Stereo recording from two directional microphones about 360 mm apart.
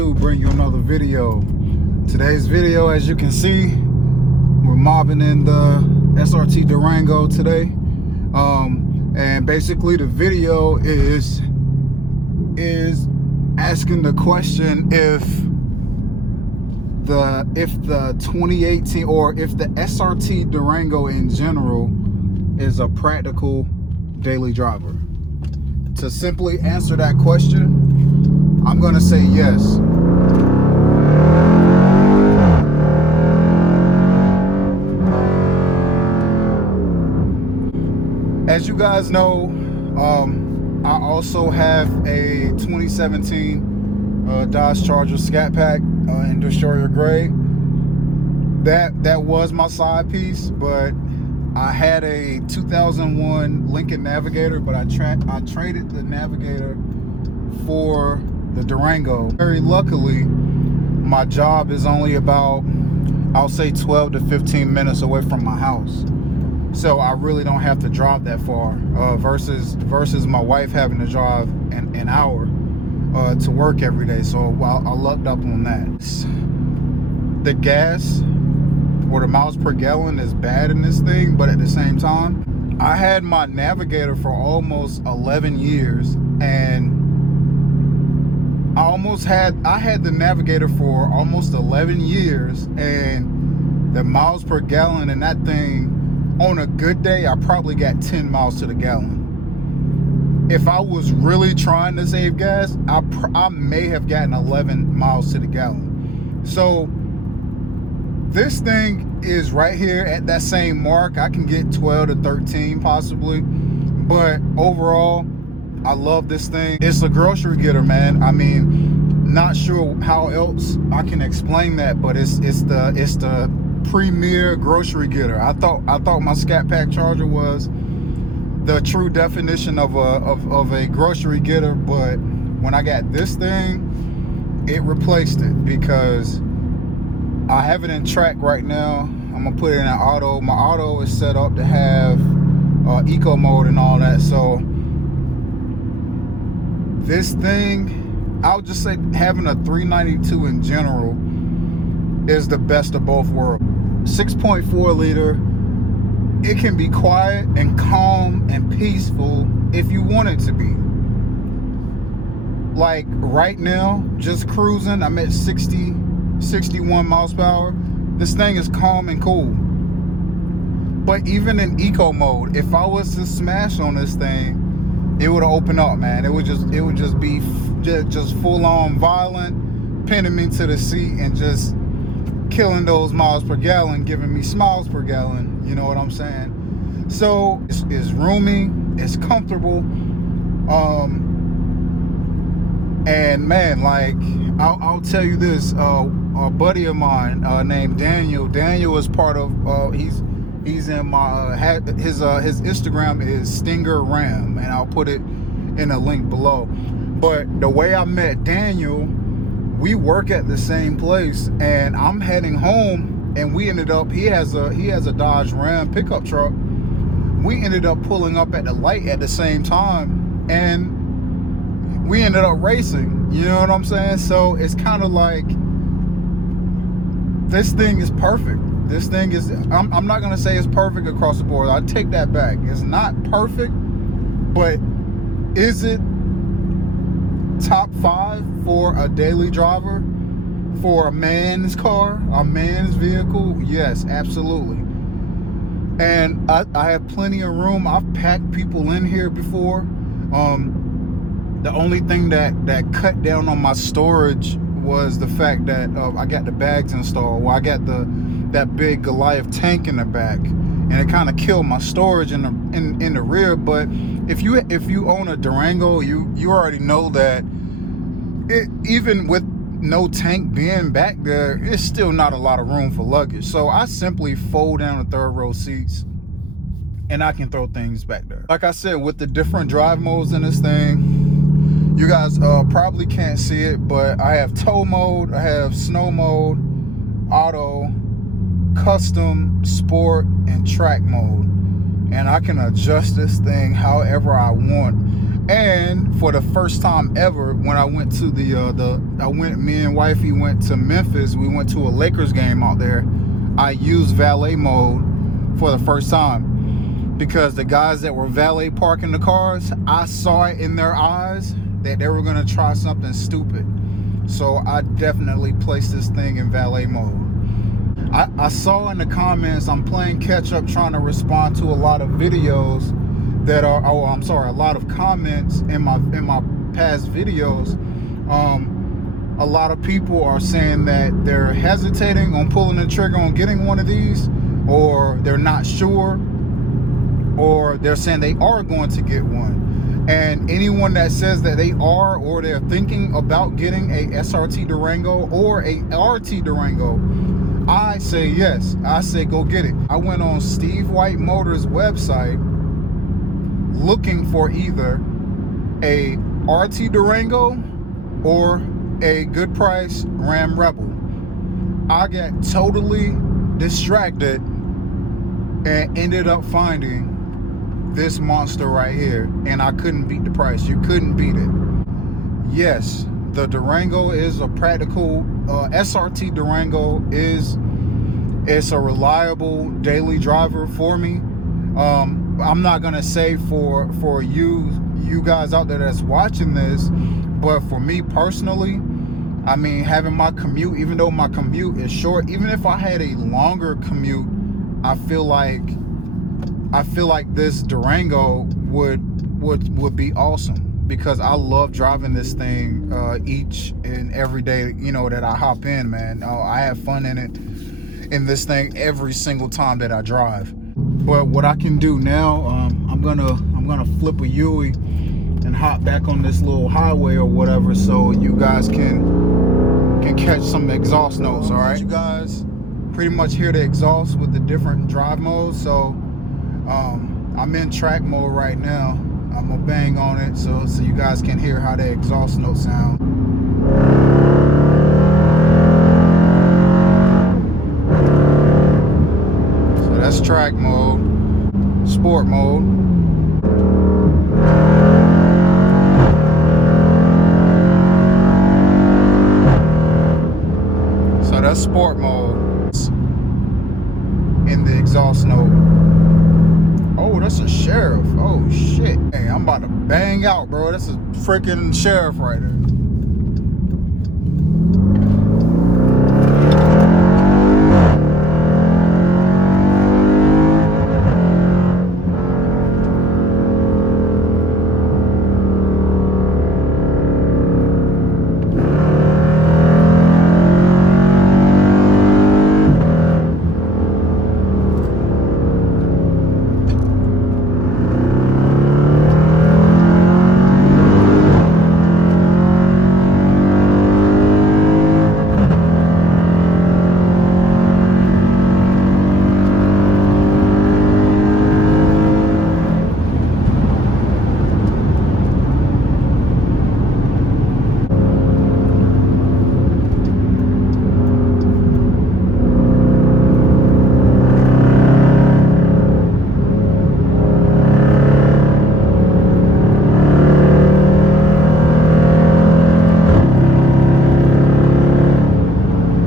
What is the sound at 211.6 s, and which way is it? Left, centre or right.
Speech, right.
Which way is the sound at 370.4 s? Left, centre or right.
Right.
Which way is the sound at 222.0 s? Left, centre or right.
Right.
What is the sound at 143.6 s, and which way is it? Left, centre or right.
Vehicle, right.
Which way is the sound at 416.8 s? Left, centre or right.
Right.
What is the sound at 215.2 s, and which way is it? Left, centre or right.
Speech, right.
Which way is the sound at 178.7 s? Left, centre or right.
Right.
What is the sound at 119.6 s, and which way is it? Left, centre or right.
Speech, right.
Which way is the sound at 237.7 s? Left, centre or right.
Right.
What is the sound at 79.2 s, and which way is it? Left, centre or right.
Speech, right.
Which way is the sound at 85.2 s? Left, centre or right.
Right.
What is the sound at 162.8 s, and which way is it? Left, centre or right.
Speech, right.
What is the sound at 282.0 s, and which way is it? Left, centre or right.
Speech, right.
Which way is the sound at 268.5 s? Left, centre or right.
Right.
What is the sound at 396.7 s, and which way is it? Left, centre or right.
Speech, right.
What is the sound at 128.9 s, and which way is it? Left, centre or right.
Speech, right.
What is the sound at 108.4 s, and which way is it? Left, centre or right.
Speech, right.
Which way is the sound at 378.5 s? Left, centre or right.
Right.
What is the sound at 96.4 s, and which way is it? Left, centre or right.
Speech, right.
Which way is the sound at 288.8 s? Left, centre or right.
Right.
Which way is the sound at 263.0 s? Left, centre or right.
Right.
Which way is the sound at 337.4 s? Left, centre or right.
Right.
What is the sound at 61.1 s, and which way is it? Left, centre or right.
Speech, right.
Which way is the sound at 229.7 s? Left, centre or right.
Right.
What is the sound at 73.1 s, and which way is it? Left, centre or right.
Speech, right.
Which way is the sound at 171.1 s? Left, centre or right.
Right.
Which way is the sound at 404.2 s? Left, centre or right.
Right.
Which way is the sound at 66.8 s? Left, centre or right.
Right.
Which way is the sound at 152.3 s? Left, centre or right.
Right.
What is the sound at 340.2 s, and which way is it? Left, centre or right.
Speech, right.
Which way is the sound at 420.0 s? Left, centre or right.
Centre.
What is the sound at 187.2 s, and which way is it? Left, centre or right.
Speech, right.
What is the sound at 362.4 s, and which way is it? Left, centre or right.
Speech, right.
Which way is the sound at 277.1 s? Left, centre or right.
Right.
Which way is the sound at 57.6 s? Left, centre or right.
Centre.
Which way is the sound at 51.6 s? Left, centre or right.
Right.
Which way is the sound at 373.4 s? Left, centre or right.
Right.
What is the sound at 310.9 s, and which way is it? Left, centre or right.
Vehicle, right.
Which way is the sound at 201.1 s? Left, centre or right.
Right.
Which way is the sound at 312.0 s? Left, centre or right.
Right.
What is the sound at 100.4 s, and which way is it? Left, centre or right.
Speech, right.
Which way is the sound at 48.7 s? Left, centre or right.
Right.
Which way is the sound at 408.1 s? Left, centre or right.
Right.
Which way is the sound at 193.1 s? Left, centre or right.
Right.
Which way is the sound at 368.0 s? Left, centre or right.
Right.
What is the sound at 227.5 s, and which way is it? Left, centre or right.
Speech, right.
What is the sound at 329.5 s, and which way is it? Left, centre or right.
Speech, right.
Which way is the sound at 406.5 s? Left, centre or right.
Right.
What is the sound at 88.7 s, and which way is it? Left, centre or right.
Speech, right.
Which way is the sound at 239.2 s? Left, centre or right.
Right.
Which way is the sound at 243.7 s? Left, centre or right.
Right.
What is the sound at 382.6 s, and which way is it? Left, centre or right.
Speech, right.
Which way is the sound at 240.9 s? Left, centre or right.
Right.